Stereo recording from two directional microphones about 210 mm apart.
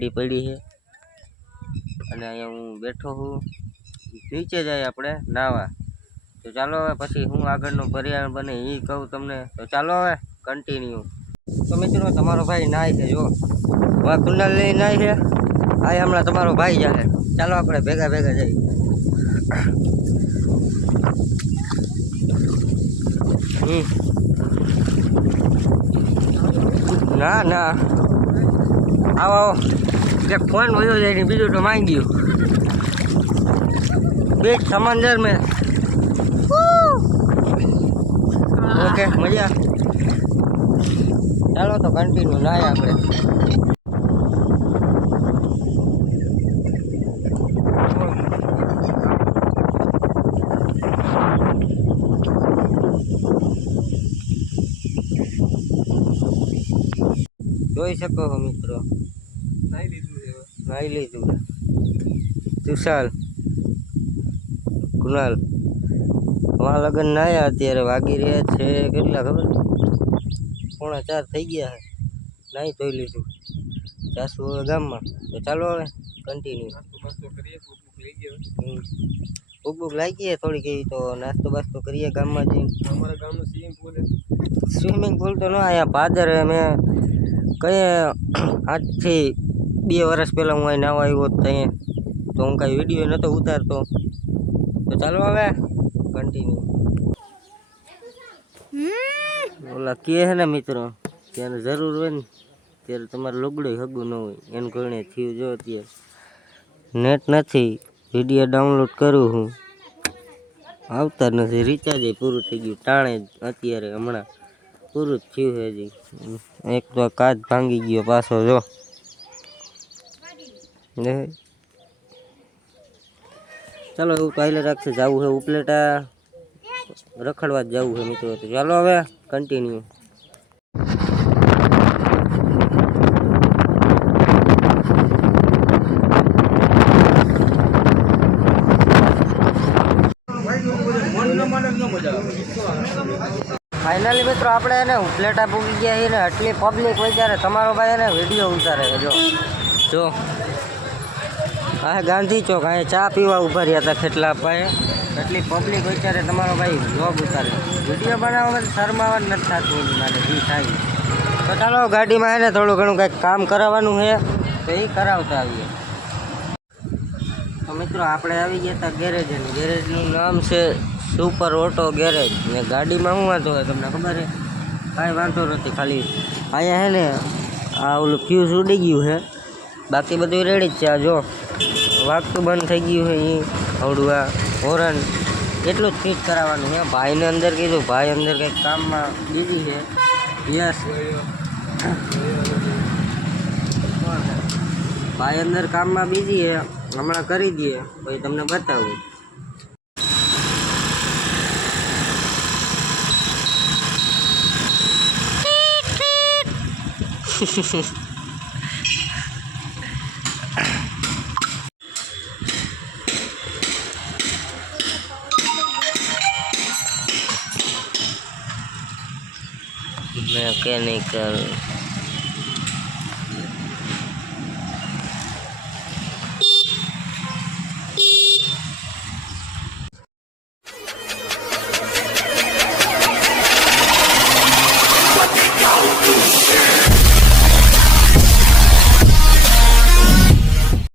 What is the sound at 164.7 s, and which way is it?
Speech, 10° left (ahead or behind).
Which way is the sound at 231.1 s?
Centre (ahead or behind).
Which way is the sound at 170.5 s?
5° right (ahead or behind).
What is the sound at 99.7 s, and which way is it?
Speech, 10° right (ahead or behind).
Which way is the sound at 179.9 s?
Centre (ahead or behind).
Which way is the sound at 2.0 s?
5° left (ahead or behind).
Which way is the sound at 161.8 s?
Centre (ahead or behind).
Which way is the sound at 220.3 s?
5° left (ahead or behind).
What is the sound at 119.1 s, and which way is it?
Fowl, 25° right (ahead or behind).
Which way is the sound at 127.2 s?
10° right (ahead or behind).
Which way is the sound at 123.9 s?
20° right (ahead or behind).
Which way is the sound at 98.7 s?
45° right (ahead or behind).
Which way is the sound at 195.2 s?
15° left (ahead or behind).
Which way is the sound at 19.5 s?
Centre (ahead or behind).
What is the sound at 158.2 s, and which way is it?
Speech, 10° left (ahead or behind).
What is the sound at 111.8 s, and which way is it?
Speech, 20° right (ahead or behind).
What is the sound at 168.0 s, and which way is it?
Speech, 10° left (ahead or behind).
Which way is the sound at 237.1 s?
Centre (ahead or behind).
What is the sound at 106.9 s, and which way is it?
Speech, 5° left (ahead or behind).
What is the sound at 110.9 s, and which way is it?
Speech, centre (ahead or behind).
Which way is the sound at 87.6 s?
15° right (ahead or behind).